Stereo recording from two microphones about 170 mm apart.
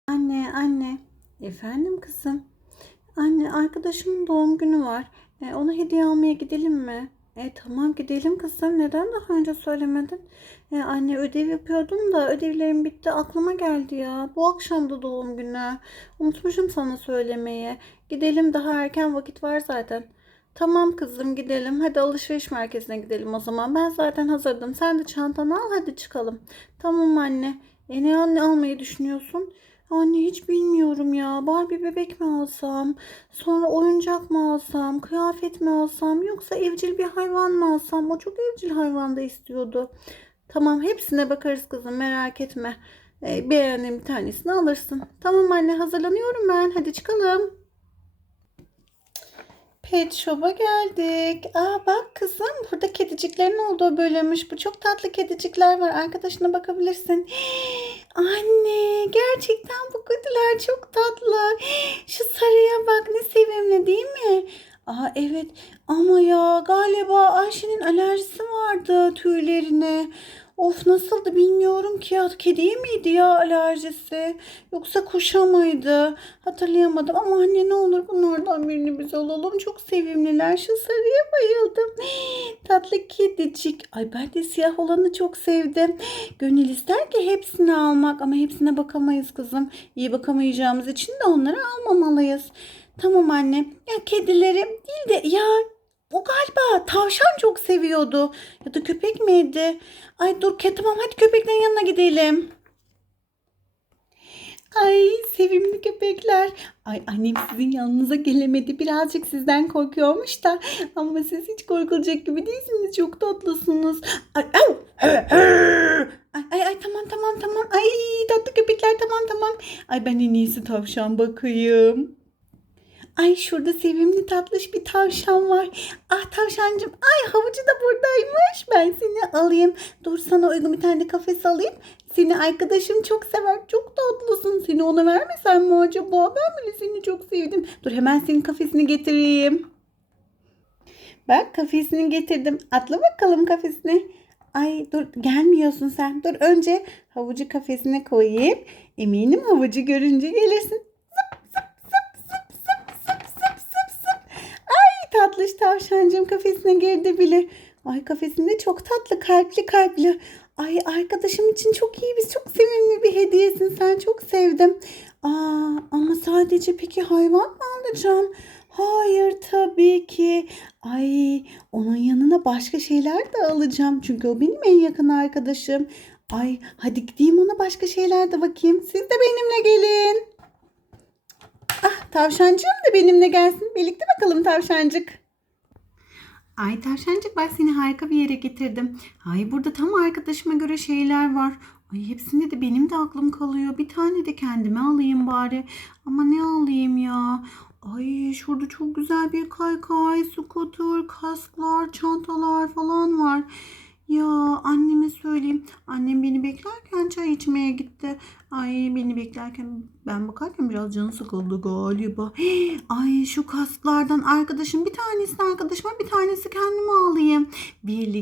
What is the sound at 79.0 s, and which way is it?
Speech, 25° left (ahead or behind).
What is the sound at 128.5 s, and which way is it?
Speech, 25° left (ahead or behind).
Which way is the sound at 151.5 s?
15° right (ahead or behind).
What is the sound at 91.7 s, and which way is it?
A woman's voice, 10° right (ahead or behind).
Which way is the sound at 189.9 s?
Centre (ahead or behind).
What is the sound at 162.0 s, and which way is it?
Speech, 60° right (ahead or behind).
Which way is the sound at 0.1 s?
10° left (ahead or behind).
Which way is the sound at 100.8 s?
10° right (ahead or behind).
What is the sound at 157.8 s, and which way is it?
Speech, 5° right (ahead or behind).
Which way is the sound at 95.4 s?
10° right (ahead or behind).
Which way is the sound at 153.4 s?
10° right (ahead or behind).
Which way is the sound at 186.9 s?
Centre (ahead or behind).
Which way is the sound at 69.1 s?
5° right (ahead or behind).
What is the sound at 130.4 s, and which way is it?
Speech, 10° right (ahead or behind).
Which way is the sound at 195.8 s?
Centre (ahead or behind).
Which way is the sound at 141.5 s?
10° right (ahead or behind).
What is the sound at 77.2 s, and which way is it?
Speech, 10° right (ahead or behind).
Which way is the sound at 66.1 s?
Centre (ahead or behind).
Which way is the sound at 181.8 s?
10° right (ahead or behind).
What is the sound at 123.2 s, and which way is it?
Speech, 10° right (ahead or behind).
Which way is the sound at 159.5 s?
10° right (ahead or behind).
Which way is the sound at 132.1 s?
10° right (ahead or behind).